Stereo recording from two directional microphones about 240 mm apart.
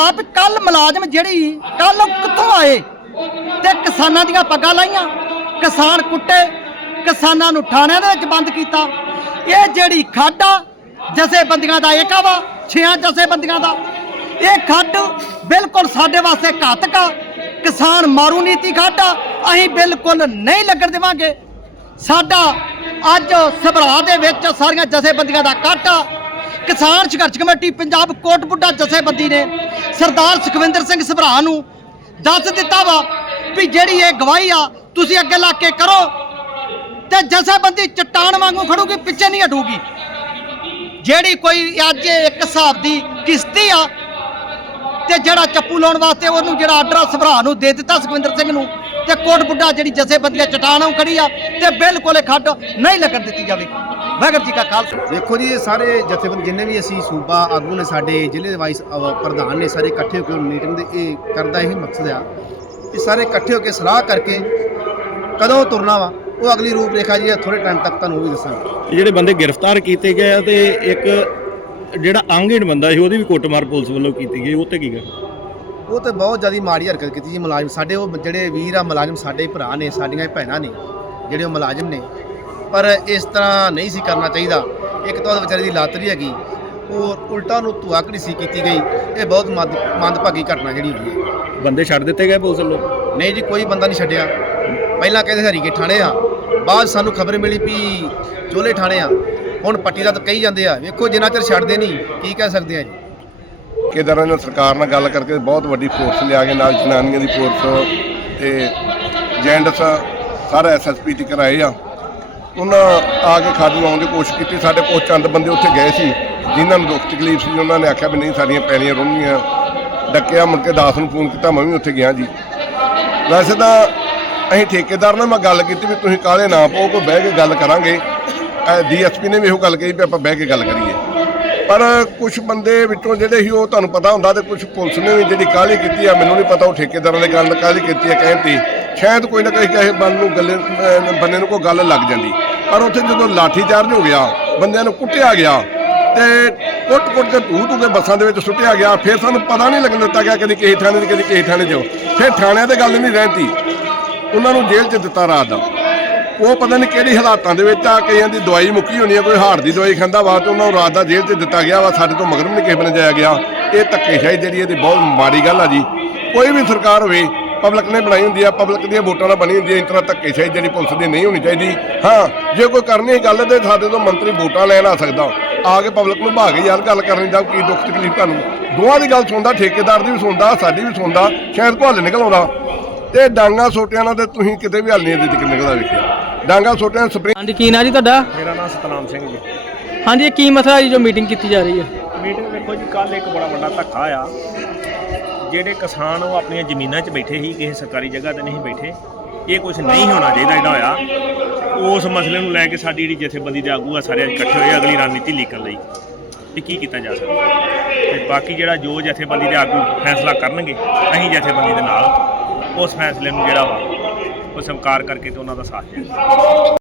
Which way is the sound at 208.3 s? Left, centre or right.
Centre.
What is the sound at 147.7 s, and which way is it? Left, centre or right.
A man's voice, centre.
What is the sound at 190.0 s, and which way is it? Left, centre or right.
Speech, centre.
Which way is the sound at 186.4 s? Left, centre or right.
Centre.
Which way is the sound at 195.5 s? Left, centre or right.
Centre.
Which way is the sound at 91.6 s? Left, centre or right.
Left.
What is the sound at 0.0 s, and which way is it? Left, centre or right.
A man's voice, centre.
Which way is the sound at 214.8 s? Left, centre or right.
Centre.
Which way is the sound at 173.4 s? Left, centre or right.
Centre.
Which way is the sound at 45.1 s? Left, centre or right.
Centre.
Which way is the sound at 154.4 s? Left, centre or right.
Centre.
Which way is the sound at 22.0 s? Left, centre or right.
Centre.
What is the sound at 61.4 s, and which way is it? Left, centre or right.
A man's voice, centre.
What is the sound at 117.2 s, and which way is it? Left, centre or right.
A man's voice, centre.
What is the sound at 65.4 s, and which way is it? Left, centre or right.
A man's voice, centre.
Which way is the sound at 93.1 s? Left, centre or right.
Centre.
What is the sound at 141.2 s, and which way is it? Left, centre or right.
A man's voice, centre.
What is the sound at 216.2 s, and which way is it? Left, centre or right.
A man's voice, left.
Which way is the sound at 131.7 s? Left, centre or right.
Centre.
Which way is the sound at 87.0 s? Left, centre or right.
Centre.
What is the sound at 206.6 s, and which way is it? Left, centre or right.
Speech, centre.